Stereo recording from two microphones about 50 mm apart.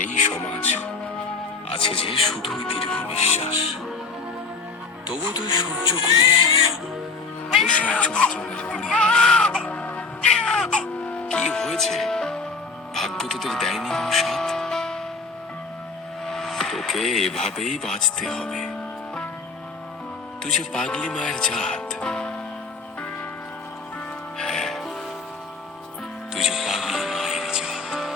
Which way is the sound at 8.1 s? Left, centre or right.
Centre.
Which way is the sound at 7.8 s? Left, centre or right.
Left.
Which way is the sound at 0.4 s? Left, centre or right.
Left.